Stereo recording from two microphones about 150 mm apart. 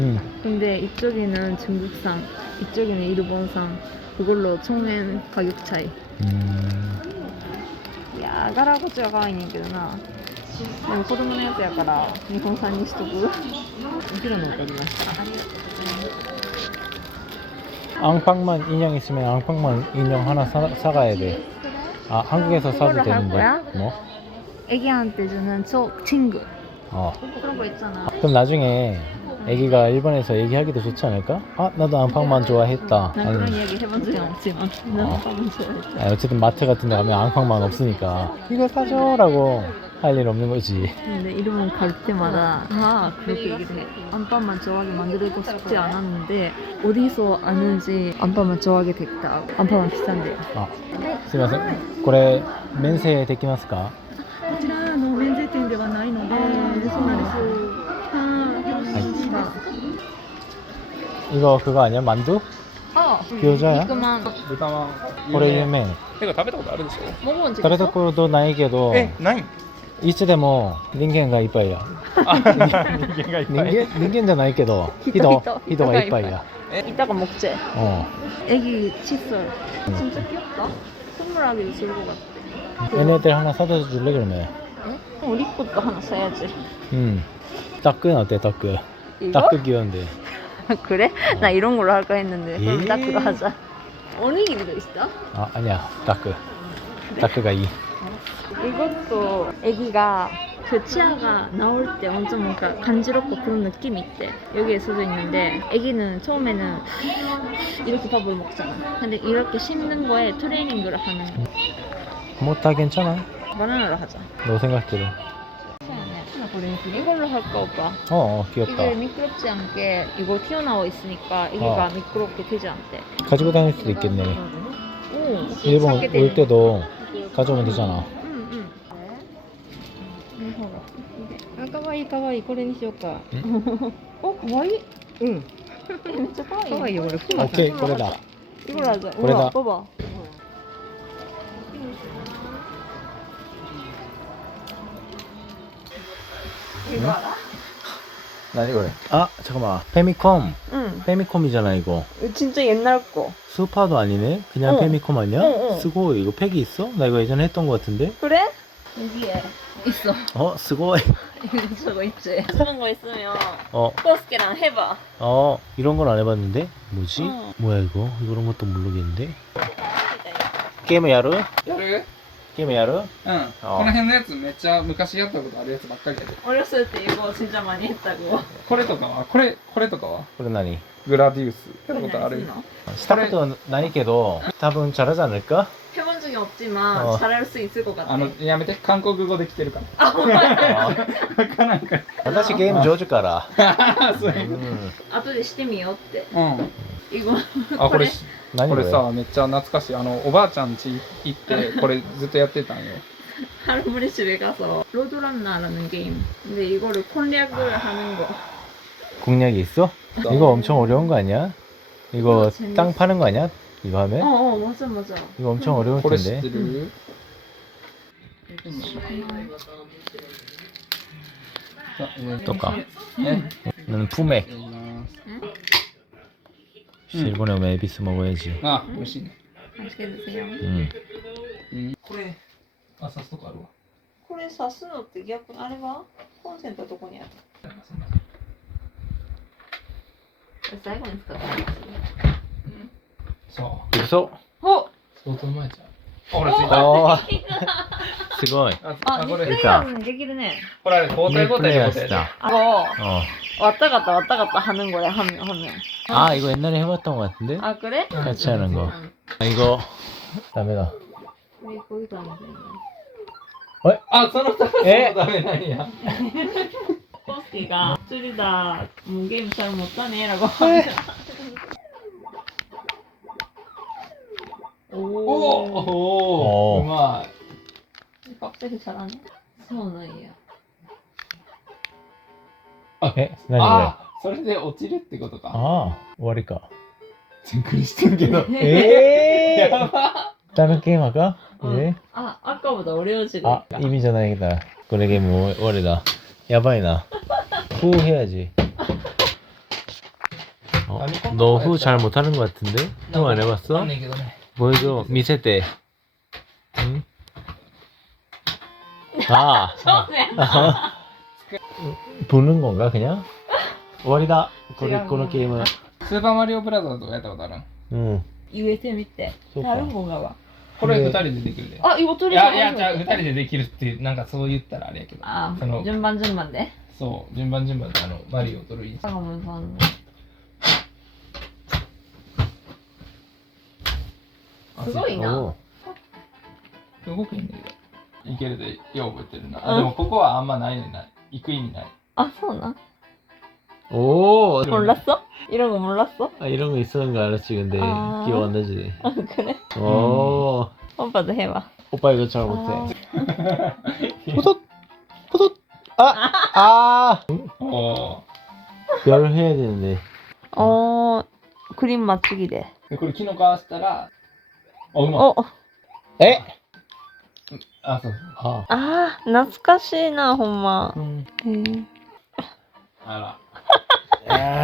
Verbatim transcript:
음. 근데 이쪽에는 중국산, 이쪽에는 일본산. 그걸로 총엔 가격 차이. 음. いや柄こっちは可愛いねんけどな。でも子供のやつやから日本産にしとく。お昼の取りました。ありがとうございます。 앙팡만 인형 있으면 앙팡만 인형 하나 사, 사가야 돼. 아, 한국에서 사도 되는데. 뭐? 애기한테 주는 초 친구. 어. 그런 거 있잖아. 그럼 나중에 애기가 일본에서 얘기하기도 좋지 않을까? 아, 나도 앙팡만 좋아했다. 난 그런 이야기 해본 적이 없지만 나도 어. 앙팡만 좋아했다. 아, 어쨌든 마트 같은 데 가면 앙팡만 없으니까 이거 사줘 라고 할 일 없는 거지. 근데 일본 갈 때마다 다 그렇게 얘기를 해. 안방만 좋아하게 만들고 싶지 않았는데 어디서 아는지 안방만 좋아하게 됐다. 안방만 비싼데요. 아, すみません。これ免税できますか? こちらの免税店ではないので、そうなんです。はい。 이거 그거 아니야? 만두? 어. 교자야? 이거만. 일단 これ有名. 이거 食べたことあるでしょ? 먹어본 적 있어? 食べたことないけど. 에, ない. いつでも人間がいっぱいや。人間がいっぱい。人間じゃないけど人人がいっぱいや。 이따가 먹지. 어. 애기 칫솔. 진짜 귀엽다. 선물하기도 좋을 것 같아. 얘네들 하나 사다 줄래 그러면? 응? 우리 것도 하나 사야지. 응. 따크는 어때? 따크. 따크 귀여운데. 그래? 어. 나 이런 걸로 할까 했는데 그럼 따크로 하자. 오니기리도 있어? 아 아니야. 따크. 그래? 따크가 이. 이것도 애기가 그 치아가 나올 때 엄청 뭔가 간지럽고 그런 느낌이 있대. 여기에 써져 있는데 애기는 처음에는 이렇게 밥을 먹잖아. 근데 이렇게 씹는 거에 트레이닝을 하는 거. 뭐 다 괜찮아. 바나나로 하자. 너 생각대로. 이걸로 할까 오빠? 어, 어 귀엽다. 이게 미끄럽지 않게 이거 튀어나와 있으니까 애기가 어. 미끄럽게 되지 않대. 가지고 다닐 수도 있겠네. 오, 일본 올 때도 가져오면 되잖아. かわいいかわいいこれにしようか。おかわいい。うん。めっちゃかわいい。かわいいよこれ。オッケーこれだ。これだ。これだ。ババ。何これ? 아 잠깐만. 페미콤. 응. 페미콤이잖아 이거. 진짜 옛날 거. 스파도 아니네. 그냥 어. 페미콤 아니야? 어, 어. 쓰고 이거 팩이 있어? 나 이거 예전에 했던 거 같은데. 그래? 여기에 있어. 어, 스고이. 저거 있지. 그런 거 있으면 어. 코스케랑 해봐. 어, 이런 건 안 해봤는데? 뭐지? 어. 뭐야 이거? 이런 것도 모르겠는데. 게임 야루? 야루? 게임 야루? 응. 어. この辺のやつめっちゃ昔やったことあるやつばっかりだけど。어렸을 때 이거 진짜 많이 했다고. これとかはこれこれとかはこれ何? 그라디우스. やったことある?したことないけど多分잘하지 않을까? 해본 적이 없지만 어. 잘할 수 있을 것 같아. あのやめて韓国語できてるから。あ、ほんまや。わからんから。私ゲーム上手から。そういう。後でしてみようって。うん。あ、これこれさめっちゃ懐かしい。あのおばあちゃん家行ってこれずっとやってたんよ。 할머니 집에 가서 로드란나라는 게임. 근데 이거를 콘략을 아... 하는 거. 공략이 있어? 어. 이거 엄청 어려운 거 아니야? 이거 아, 땅 파는 거 아니야? 이거 하면? 어어 어, 맞아 맞아. 이거 엄청 응. 어려울 텐데. 응. 똑까. 응. 나는 푸메. 응? 일본에 오면 에비스 먹어야지. 아, 맛있네. 맛있게 드세요. 응. 응. 코레 아사스とかあるわ。これ刺すのって逆にあれはコンセントどこにある？最後に使ったやつ。そう。そう。お。相当前じゃん。ほらついた。すごい。あ、これできるね。これ交代交代で交代。어. 왔다 갔다 왔다 갔다 하는 거야 한 명 한 명. 아 이거 옛날에 해봤던 것 같은데? 아 그래? 같이 하는 거. 아 이거 다메다. 왜 거기도 안 되냐? 어? 아そのダメダメなんや. 버스가 줄이다 뭐 게임 잘 못하네라고 합니다. 오, 오, 정말 빡세게 잘하네. 소나이야. 아, 에? 아, それで落ちるってことか。ああ、終わりか。全クリしてるけど。ええー。やば。ダメゲーム아까? 예? 아, 아까보다 어려워지네. 아, 이미 전화해야겠다.これ 게임 오래다. 야바이나. 후 해야지. 어? 너 후 잘 못하는 것 같은데? 후 안 해봤어? 보여줘. 미세대. 응? 아. 보는 건가 그냥? 오리다. これこのゲーム。スーパーマリオブラザーズやったことあるん？うん。言えてみて。다른 건가 봐。これ二人でできるで。あ、이거 둘이。いやいやじゃあ二人でできるってなんかそう言ったらあれやけど。あ、その順番順番で。そう順番順番であのマリオ取るいい。すごいな。動くんだけど。いけるでよう覚えてるな。でもここはあんまないねない。行く意味ない。아, 소나? 오, 몰랐어? 이런 거 몰랐어? 아, 이런 거 있었는 거 알았지. 근데 아... 기억 안 나지. 아, 그래? 오. 음. 오빠도 해봐. 오빠 이거 잘 못해. 호덧! 호덧! 아! 아! 어. 별 해야 되는데. 어, 그림 맞추기 돼. 그걸 키노가 했다라. 어, 음악. 어. 에? 아,そう。ああ、懐かしいな、ほんま。うん。へえ。あら。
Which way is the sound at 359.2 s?
10° right (ahead or behind).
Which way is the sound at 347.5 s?
20° left (ahead or behind).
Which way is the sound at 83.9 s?
55° left (ahead or behind).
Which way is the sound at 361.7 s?
5° left (ahead or behind).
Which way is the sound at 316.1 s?
20° left (ahead or behind).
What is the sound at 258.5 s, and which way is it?
Speech, 20° right (ahead or behind).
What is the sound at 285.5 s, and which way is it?
Speech, 35° left (ahead or behind).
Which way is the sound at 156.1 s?
30° left (ahead or behind).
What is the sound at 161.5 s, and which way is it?
Speech, 80° left.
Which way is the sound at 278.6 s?
35° left (ahead or behind).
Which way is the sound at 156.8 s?
5° right (ahead or behind).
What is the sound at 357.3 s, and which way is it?
Music, centre (ahead or behind).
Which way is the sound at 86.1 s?
25° right (ahead or behind).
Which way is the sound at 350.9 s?
20° left (ahead or behind).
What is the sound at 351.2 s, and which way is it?
Speech, 20° left (ahead or behind).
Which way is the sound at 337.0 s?
25° left (ahead or behind).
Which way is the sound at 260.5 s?
30° left (ahead or behind).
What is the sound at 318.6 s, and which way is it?
Speech, 40° left (ahead or behind).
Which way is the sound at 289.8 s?
10° left (ahead or behind).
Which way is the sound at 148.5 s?
30° right (ahead or behind).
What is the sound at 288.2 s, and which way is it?
Speech, 15° left (ahead or behind).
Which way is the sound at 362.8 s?
30° left (ahead or behind).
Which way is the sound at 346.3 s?
20° right (ahead or behind).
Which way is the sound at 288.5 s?
30° left (ahead or behind).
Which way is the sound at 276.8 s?
25° left (ahead or behind).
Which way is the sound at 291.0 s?
30° left (ahead or behind).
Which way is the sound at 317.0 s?
30° left (ahead or behind).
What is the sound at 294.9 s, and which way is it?
Speech, 5° left (ahead or behind).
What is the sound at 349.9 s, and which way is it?
Speech, 15° right (ahead or behind).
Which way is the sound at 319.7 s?
30° left (ahead or behind).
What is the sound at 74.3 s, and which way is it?
Speech, 45° left (ahead or behind).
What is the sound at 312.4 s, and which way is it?
Speech, 20° left (ahead or behind).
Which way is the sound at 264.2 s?
30° left (ahead or behind).